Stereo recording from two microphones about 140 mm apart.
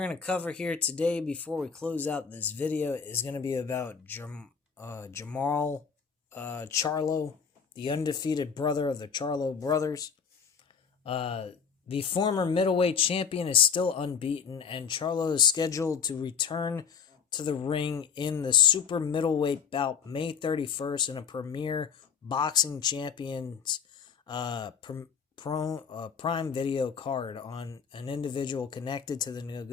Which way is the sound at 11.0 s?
45° left (ahead or behind).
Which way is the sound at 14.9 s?
35° left (ahead or behind).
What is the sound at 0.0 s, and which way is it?
Speech, 5° left (ahead or behind).